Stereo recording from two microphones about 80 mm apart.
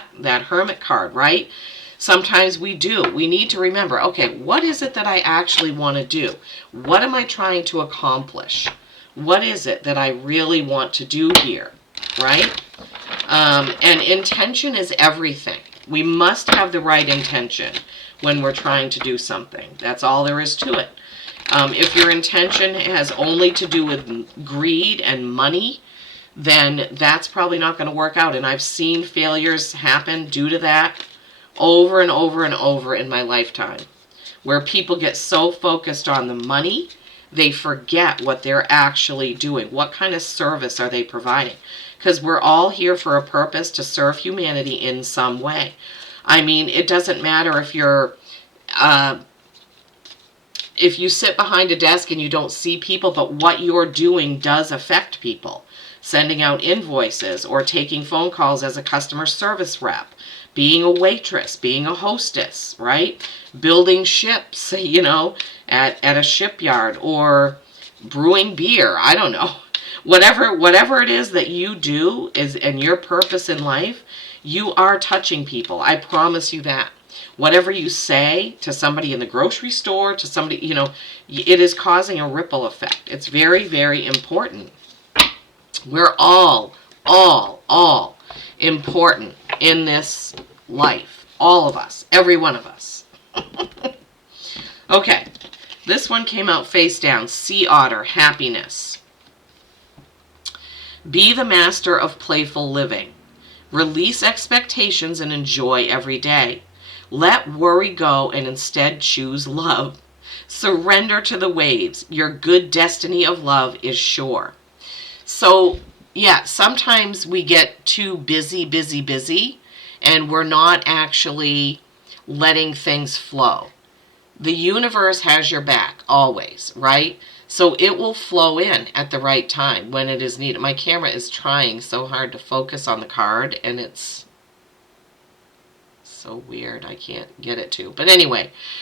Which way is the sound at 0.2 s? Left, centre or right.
Right.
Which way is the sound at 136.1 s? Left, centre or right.
Right.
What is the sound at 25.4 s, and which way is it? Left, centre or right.
Speech, right.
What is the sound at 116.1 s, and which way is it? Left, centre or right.
Speech, right.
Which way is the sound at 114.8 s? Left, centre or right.
Right.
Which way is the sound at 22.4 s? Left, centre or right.
Right.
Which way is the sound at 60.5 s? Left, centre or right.
Right.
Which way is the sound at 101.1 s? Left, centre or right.
Right.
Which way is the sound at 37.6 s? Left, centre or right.
Right.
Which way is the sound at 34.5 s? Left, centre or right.
Right.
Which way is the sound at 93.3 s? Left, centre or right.
Right.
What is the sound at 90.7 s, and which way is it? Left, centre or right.
Speech, right.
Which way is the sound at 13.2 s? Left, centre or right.
Right.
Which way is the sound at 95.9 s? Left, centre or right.
Right.